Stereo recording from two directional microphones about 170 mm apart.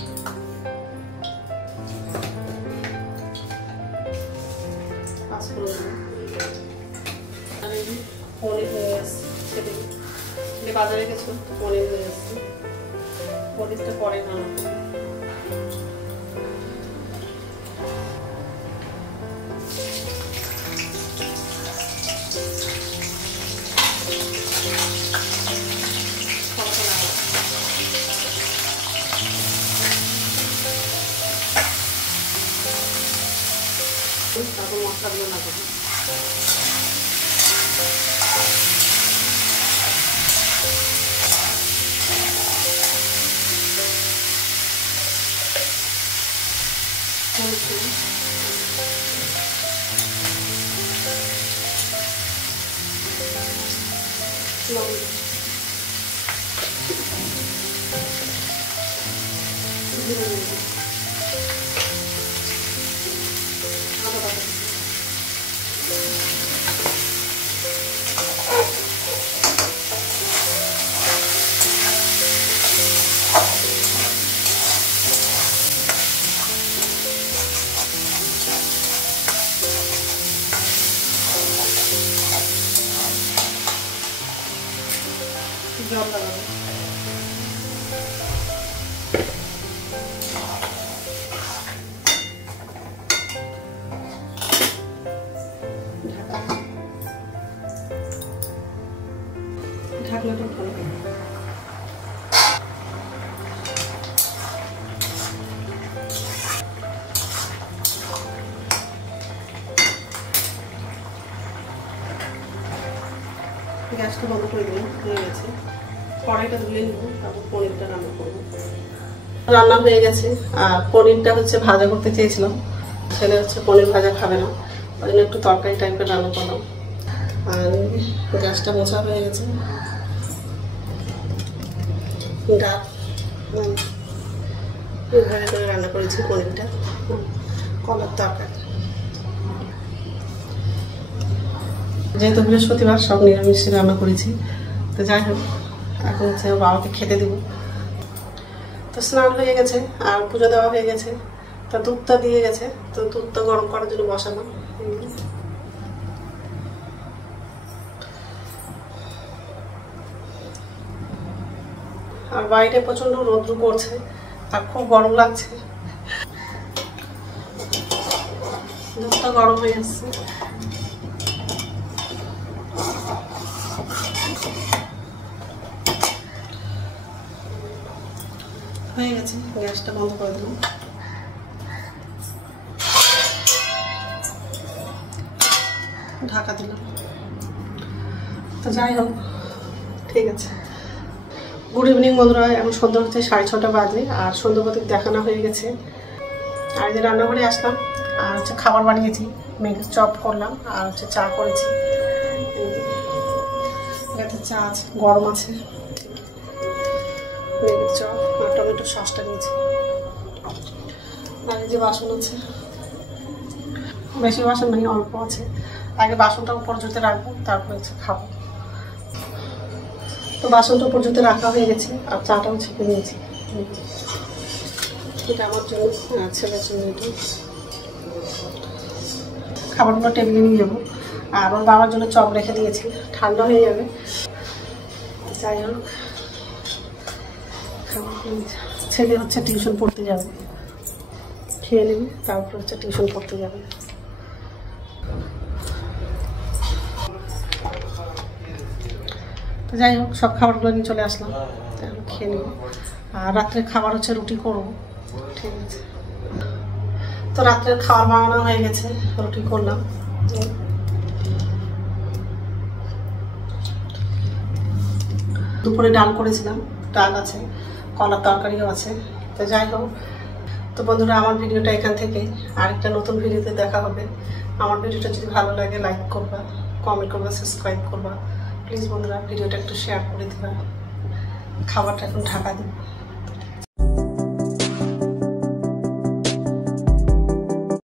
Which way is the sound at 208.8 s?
45° right (ahead or behind).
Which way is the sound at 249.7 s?
5° left (ahead or behind).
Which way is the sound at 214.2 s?
Centre (ahead or behind).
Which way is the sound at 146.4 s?
5° left (ahead or behind).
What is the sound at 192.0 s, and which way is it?
Speech, 5° left (ahead or behind).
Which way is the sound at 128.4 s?
30° right (ahead or behind).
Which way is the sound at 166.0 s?
5° left (ahead or behind).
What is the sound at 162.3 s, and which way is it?
A woman's voice, 5° left (ahead or behind).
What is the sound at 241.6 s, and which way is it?
A woman's voice, 10° left (ahead or behind).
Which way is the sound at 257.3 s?
5° left (ahead or behind).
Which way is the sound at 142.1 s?
5° left (ahead or behind).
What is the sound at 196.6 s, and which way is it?
Speech, 5° left (ahead or behind).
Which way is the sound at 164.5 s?
Centre (ahead or behind).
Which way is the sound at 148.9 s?
Centre (ahead or behind).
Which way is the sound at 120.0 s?
10° left (ahead or behind).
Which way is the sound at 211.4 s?
35° right (ahead or behind).